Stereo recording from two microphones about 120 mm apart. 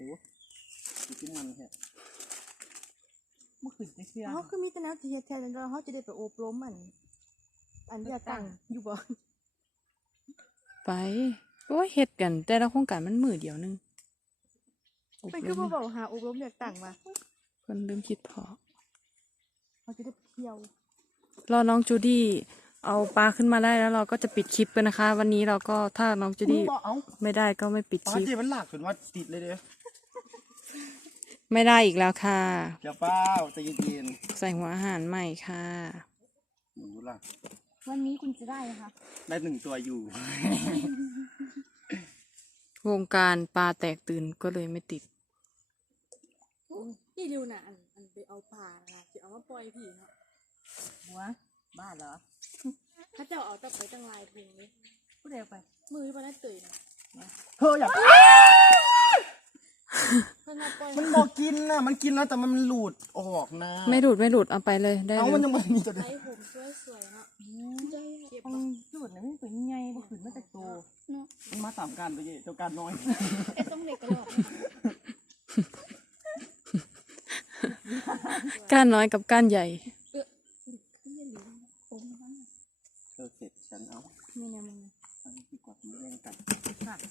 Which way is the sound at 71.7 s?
20° left (ahead or behind).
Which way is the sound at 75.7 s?
Centre (ahead or behind).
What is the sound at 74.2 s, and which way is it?
Speech, 5° right (ahead or behind).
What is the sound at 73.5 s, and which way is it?
Speech, 65° right (ahead or behind).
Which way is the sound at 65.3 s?
35° left (ahead or behind).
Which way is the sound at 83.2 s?
5° left (ahead or behind).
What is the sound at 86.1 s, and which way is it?
Bird flight, 80° left.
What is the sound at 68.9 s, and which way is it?
Insect, centre (ahead or behind).